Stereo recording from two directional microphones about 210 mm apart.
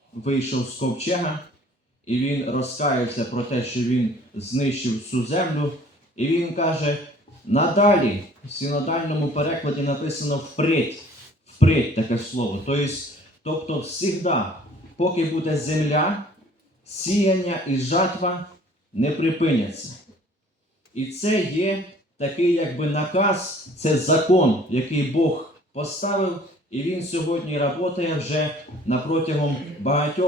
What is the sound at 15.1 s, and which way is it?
A man's voice, 30° left (ahead or behind).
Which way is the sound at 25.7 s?
30° left (ahead or behind).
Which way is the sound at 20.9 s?
30° left (ahead or behind).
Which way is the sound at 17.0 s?
30° left (ahead or behind).